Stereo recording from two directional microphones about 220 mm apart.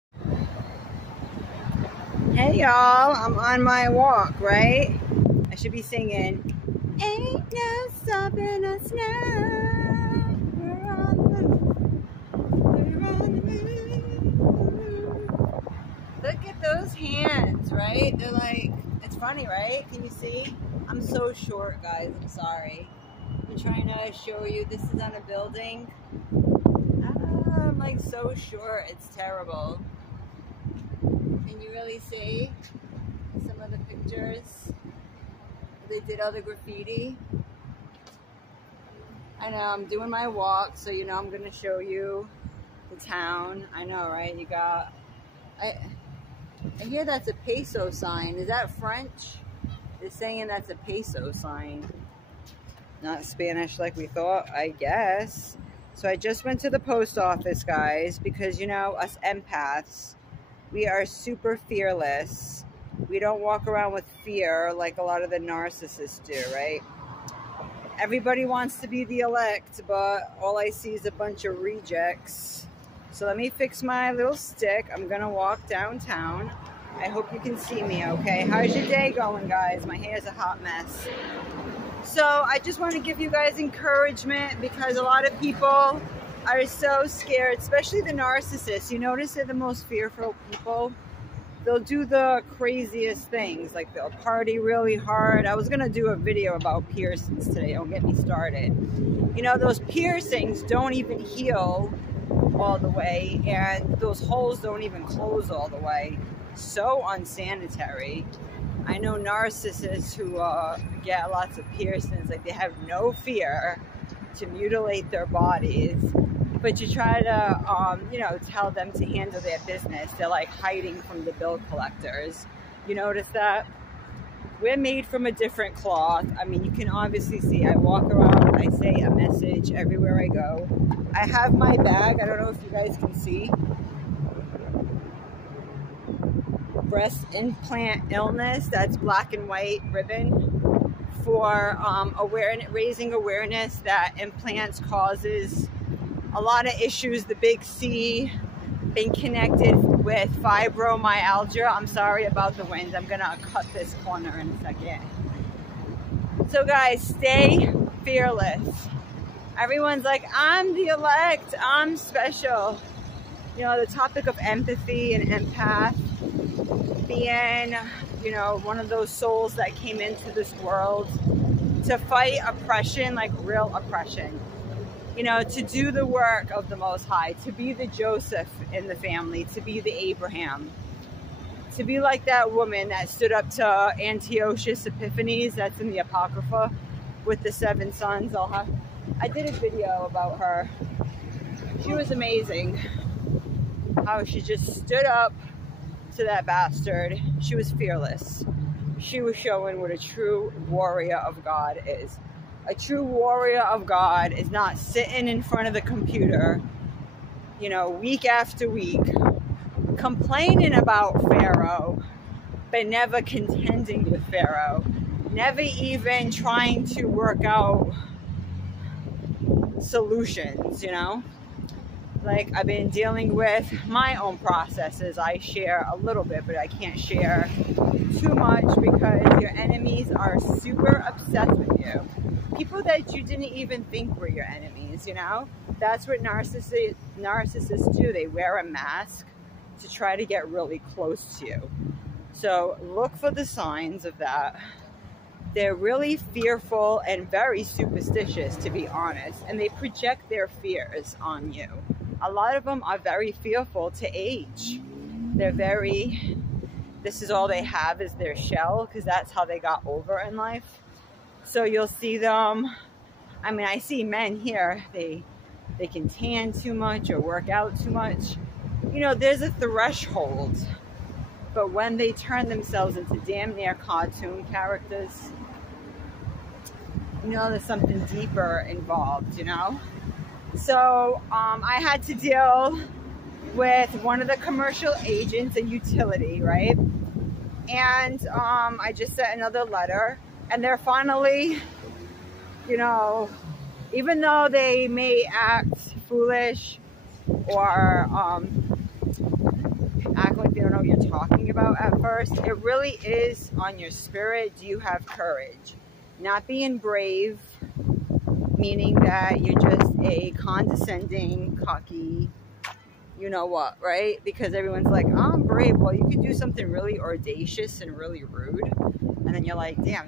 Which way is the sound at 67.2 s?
20° right (ahead or behind).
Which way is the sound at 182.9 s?
5° right (ahead or behind).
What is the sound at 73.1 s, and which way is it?
Speech, centre (ahead or behind).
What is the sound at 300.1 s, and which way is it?
Speech, 5° right (ahead or behind).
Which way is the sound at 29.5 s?
Centre (ahead or behind).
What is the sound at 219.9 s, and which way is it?
Speech, centre (ahead or behind).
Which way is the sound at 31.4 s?
20° right (ahead or behind).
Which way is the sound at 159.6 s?
5° right (ahead or behind).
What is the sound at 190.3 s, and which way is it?
Speech, 15° right (ahead or behind).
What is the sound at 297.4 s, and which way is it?
Speech, 5° right (ahead or behind).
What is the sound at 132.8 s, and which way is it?
Speech, 30° right (ahead or behind).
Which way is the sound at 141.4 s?
5° right (ahead or behind).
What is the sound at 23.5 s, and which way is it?
Speech, 25° left (ahead or behind).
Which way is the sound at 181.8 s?
5° right (ahead or behind).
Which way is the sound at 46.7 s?
15° right (ahead or behind).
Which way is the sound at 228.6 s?
5° right (ahead or behind).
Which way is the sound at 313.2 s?
Centre (ahead or behind).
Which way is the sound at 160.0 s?
5° right (ahead or behind).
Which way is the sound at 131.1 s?
15° right (ahead or behind).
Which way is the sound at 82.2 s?
Centre (ahead or behind).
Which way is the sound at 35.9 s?
15° right (ahead or behind).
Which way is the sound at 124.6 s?
5° right (ahead or behind).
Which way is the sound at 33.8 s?
20° right (ahead or behind).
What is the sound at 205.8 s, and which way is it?
Speech, centre (ahead or behind).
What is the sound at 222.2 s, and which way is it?
Speech, 5° right (ahead or behind).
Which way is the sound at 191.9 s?
10° right (ahead or behind).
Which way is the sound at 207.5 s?
5° right (ahead or behind).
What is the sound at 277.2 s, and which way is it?
Speech, 10° right (ahead or behind).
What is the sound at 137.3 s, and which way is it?
Speech, 20° right (ahead or behind).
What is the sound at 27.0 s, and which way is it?
Speech, 20° left (ahead or behind).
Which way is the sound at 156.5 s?
Centre (ahead or behind).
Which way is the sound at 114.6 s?
Centre (ahead or behind).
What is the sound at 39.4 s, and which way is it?
Speech, 20° right (ahead or behind).